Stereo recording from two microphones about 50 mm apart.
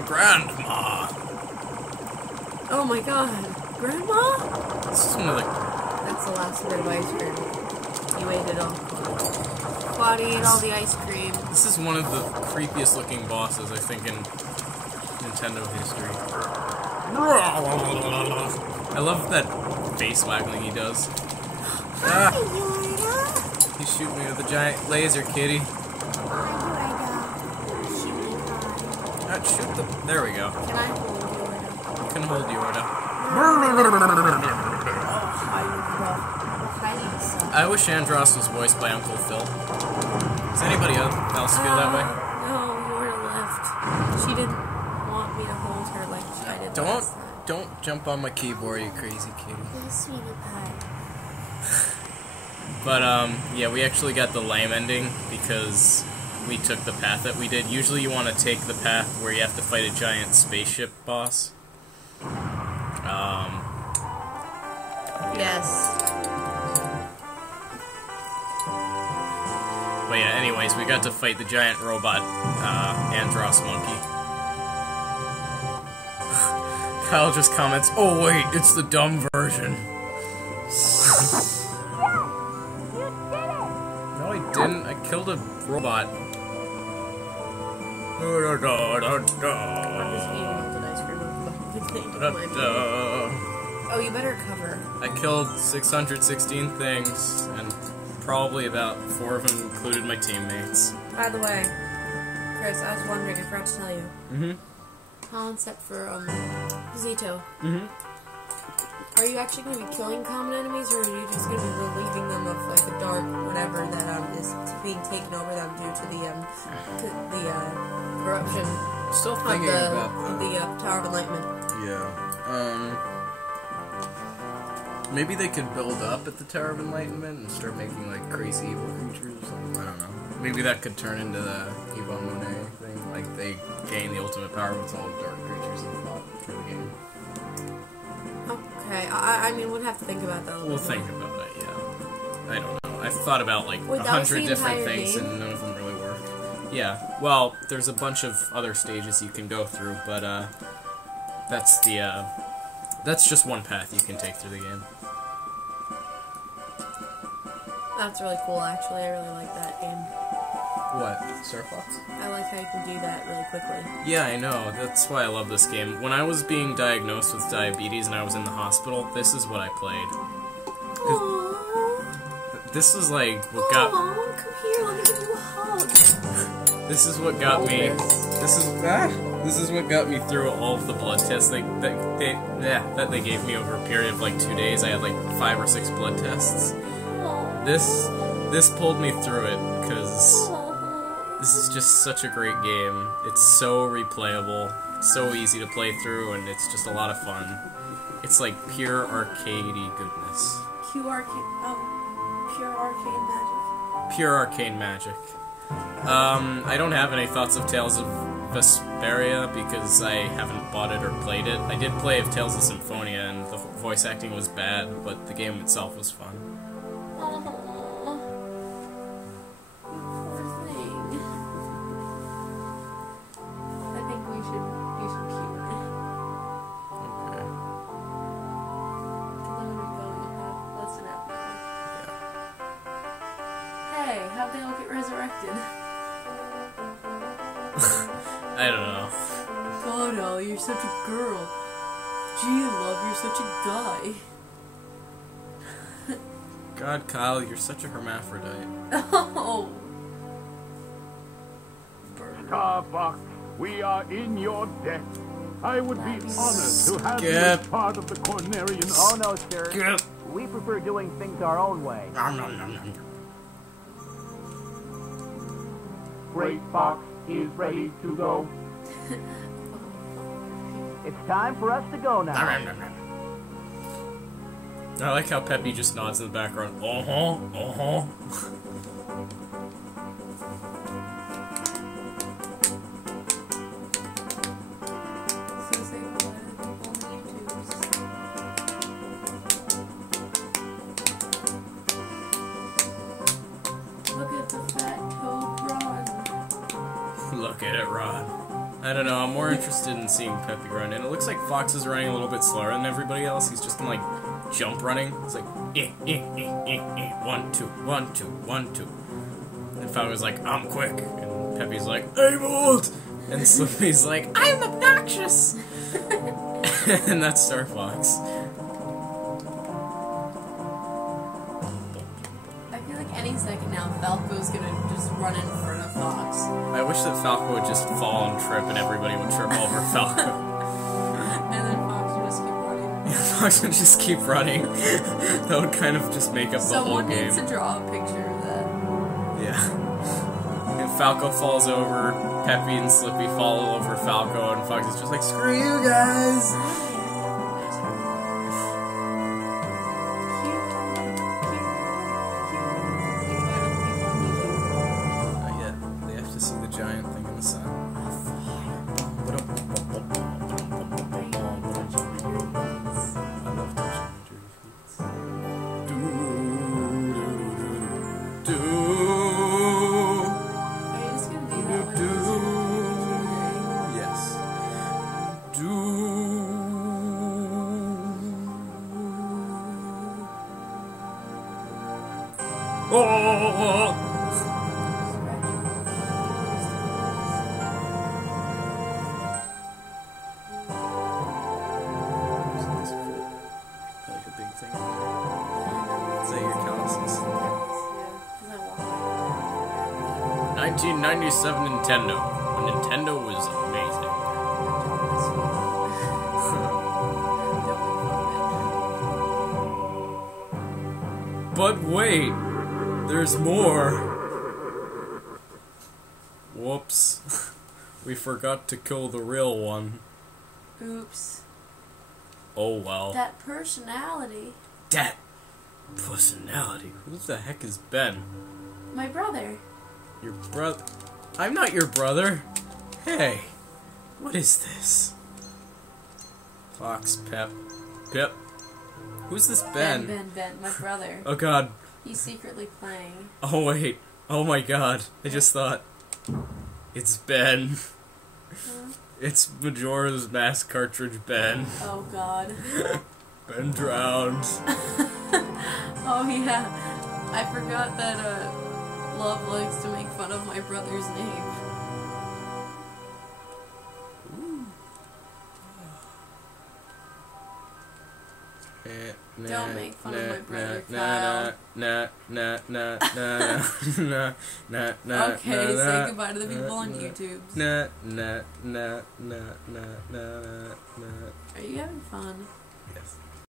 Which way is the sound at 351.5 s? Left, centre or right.
Right.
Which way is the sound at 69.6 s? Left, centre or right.
Centre.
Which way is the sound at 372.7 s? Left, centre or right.
Right.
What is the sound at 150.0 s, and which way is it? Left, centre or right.
Speech, centre.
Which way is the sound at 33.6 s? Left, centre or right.
Centre.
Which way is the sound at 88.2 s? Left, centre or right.
Centre.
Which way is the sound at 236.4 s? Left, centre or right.
Centre.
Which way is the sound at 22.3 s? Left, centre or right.
Right.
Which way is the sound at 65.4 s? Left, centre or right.
Centre.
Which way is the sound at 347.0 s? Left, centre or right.
Right.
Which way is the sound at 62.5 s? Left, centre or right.
Centre.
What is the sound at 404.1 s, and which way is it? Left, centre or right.
Music, right.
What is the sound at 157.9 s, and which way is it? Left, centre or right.
Speech, right.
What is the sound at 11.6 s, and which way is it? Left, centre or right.
Speech, centre.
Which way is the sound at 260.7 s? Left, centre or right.
Right.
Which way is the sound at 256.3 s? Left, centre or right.
Centre.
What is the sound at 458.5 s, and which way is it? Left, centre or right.
Music, right.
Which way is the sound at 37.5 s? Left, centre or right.
Centre.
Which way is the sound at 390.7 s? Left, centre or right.
Right.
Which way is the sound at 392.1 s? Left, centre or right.
Right.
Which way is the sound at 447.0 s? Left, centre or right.
Centre.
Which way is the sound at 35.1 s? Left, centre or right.
Right.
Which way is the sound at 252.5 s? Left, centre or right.
Centre.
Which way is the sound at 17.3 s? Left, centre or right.
Centre.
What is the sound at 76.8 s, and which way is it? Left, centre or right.
Speech, centre.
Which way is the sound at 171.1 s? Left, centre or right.
Right.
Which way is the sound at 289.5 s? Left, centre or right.
Centre.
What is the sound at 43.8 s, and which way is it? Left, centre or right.
Vehicle, right.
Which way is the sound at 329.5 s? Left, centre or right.
Centre.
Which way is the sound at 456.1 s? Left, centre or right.
Centre.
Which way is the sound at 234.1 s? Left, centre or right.
Centre.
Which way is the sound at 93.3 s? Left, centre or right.
Right.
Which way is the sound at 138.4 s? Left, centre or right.
Right.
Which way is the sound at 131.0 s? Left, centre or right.
Centre.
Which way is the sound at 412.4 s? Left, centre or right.
Right.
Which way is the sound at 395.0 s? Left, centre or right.
Right.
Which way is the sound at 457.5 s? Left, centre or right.
Centre.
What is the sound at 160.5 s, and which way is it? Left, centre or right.
Music, right.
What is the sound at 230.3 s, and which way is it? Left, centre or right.
Music, right.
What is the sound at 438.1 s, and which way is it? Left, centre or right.
A man's voice, centre.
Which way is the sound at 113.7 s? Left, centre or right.
Right.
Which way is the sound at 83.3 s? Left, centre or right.
Centre.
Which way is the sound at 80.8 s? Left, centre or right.
Centre.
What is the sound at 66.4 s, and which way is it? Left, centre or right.
Music, centre.